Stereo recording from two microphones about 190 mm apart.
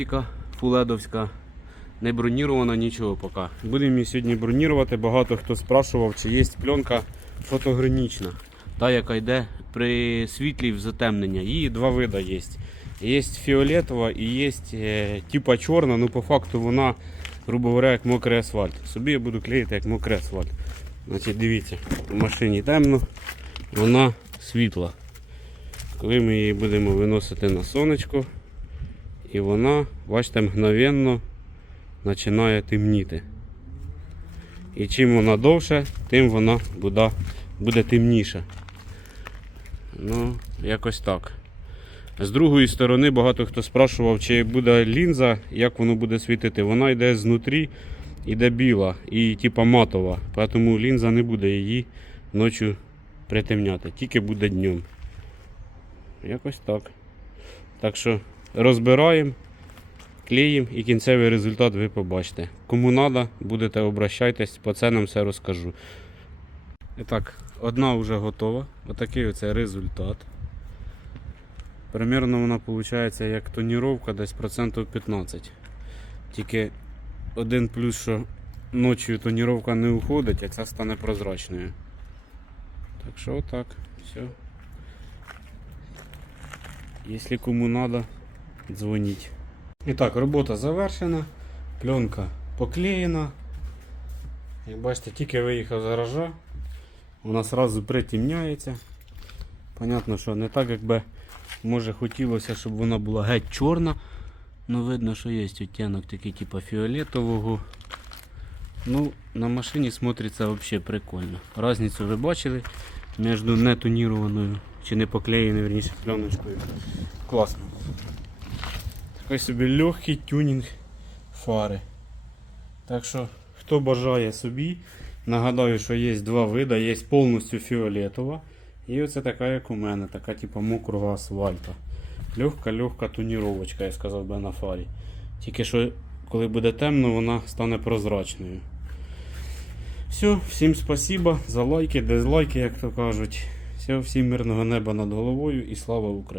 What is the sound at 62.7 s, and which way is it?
Speech, centre (ahead or behind).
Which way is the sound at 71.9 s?
10° right (ahead or behind).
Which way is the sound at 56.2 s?
10° right (ahead or behind).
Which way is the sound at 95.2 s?
5° left (ahead or behind).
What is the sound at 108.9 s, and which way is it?
Speech, centre (ahead or behind).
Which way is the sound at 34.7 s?
10° right (ahead or behind).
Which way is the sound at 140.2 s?
10° left (ahead or behind).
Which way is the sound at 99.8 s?
15° right (ahead or behind).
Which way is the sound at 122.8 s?
Centre (ahead or behind).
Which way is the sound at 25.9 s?
5° right (ahead or behind).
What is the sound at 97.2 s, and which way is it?
Speech, 10° right (ahead or behind).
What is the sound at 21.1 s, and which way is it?
Speech, 15° right (ahead or behind).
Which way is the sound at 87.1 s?
10° right (ahead or behind).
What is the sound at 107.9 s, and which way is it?
Biting, 15° left (ahead or behind).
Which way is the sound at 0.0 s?
5° right (ahead or behind).